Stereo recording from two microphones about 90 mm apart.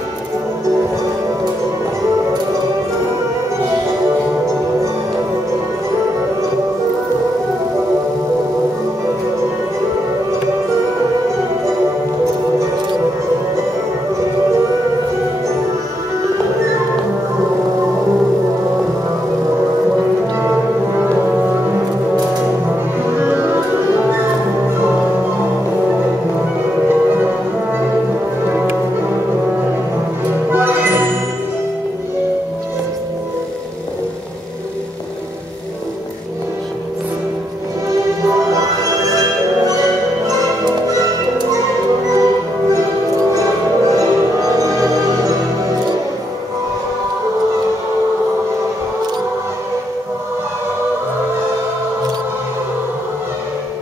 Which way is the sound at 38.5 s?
40° right (ahead or behind).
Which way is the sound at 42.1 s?
40° right (ahead or behind).